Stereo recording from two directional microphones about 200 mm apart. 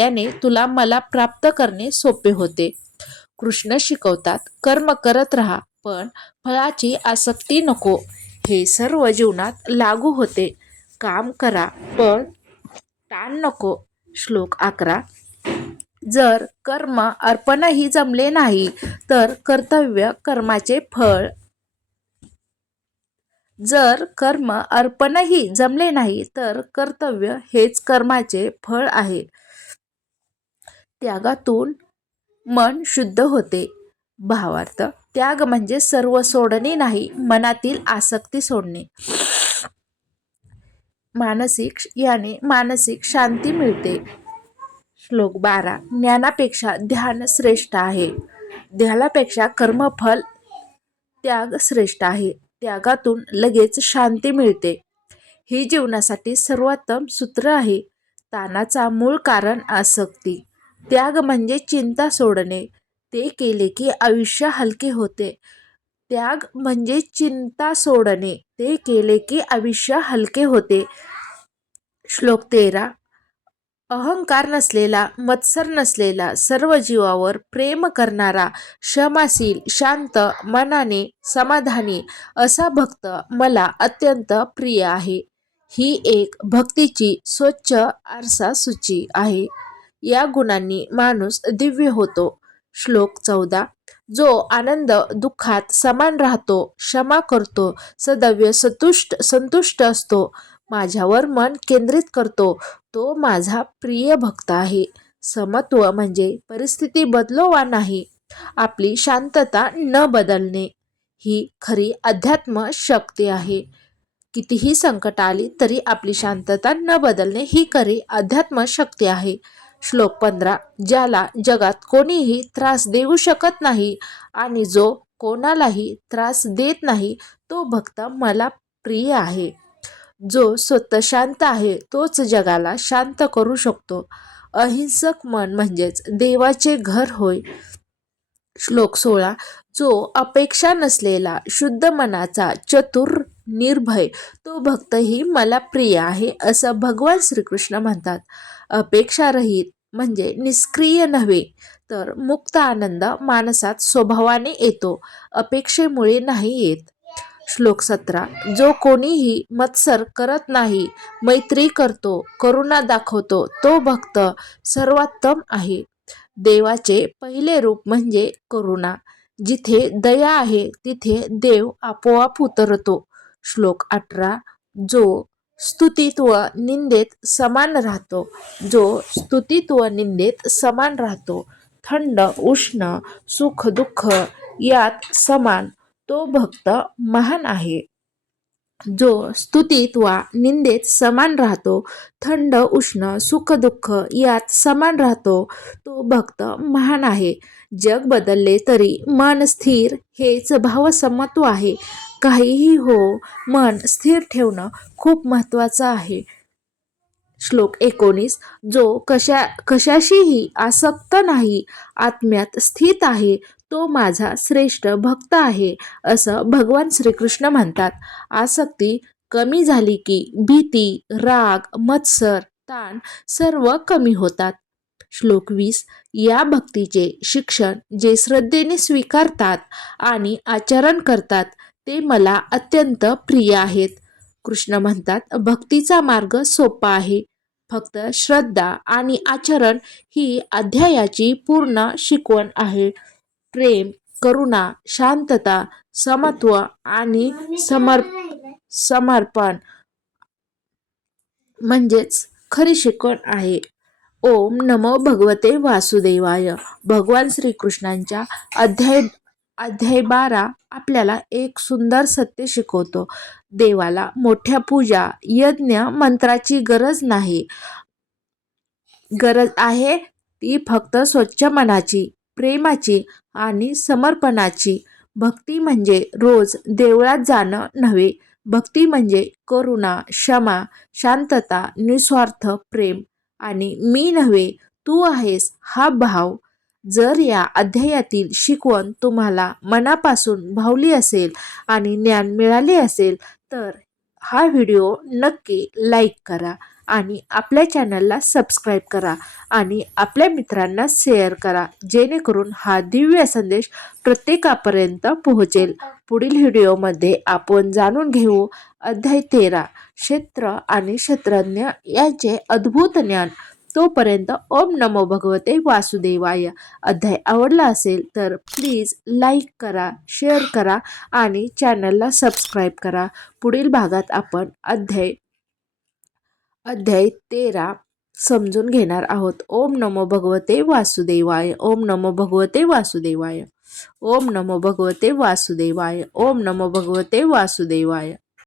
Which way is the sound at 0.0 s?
25° left (ahead or behind).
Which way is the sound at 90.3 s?
20° left (ahead or behind).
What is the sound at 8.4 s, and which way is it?
A woman's voice, 15° left (ahead or behind).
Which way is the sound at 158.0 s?
20° left (ahead or behind).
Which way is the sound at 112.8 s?
20° left (ahead or behind).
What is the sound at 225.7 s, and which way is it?
Speech, 20° left (ahead or behind).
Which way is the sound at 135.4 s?
20° left (ahead or behind).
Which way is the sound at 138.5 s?
15° left (ahead or behind).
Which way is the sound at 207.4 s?
15° left (ahead or behind).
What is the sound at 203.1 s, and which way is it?
A woman's voice, 15° left (ahead or behind).